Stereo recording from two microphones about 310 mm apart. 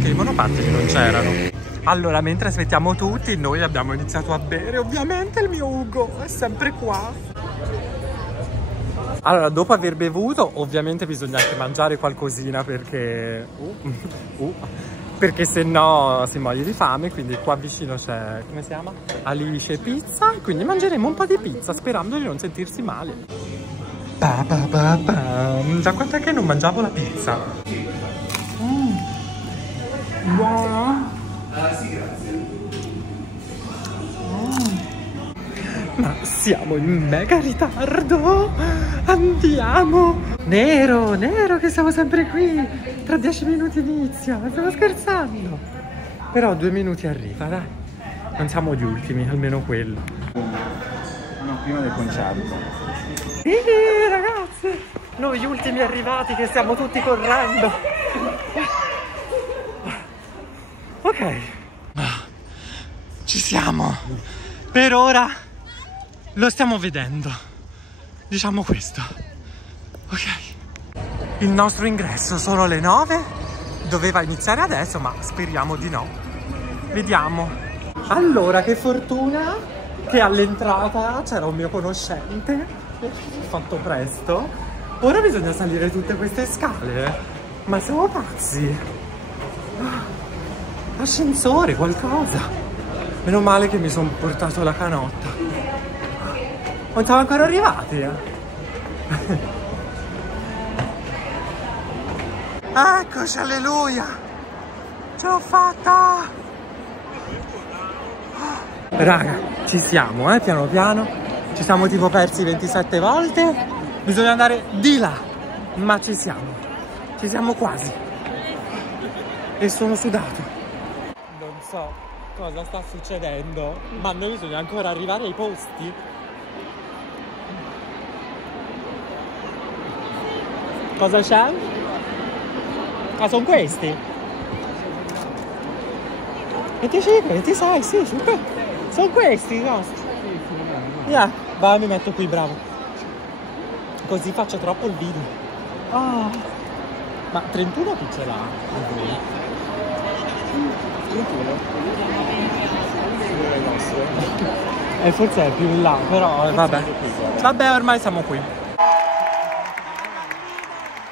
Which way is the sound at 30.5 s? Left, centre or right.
Centre.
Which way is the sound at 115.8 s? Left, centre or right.
Centre.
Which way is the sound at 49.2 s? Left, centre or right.
Centre.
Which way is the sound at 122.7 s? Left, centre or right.
Centre.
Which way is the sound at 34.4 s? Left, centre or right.
Centre.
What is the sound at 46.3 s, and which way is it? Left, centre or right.
Speech, centre.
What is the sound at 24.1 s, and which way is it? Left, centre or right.
Speech, centre.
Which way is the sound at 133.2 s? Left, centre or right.
Left.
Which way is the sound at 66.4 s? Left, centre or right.
Centre.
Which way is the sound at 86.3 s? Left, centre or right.
Centre.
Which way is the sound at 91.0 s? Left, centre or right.
Centre.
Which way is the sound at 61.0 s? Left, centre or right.
Centre.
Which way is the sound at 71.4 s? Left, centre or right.
Centre.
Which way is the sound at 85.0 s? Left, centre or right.
Centre.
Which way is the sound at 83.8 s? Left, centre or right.
Centre.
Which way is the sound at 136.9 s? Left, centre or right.
Left.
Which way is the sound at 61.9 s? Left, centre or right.
Centre.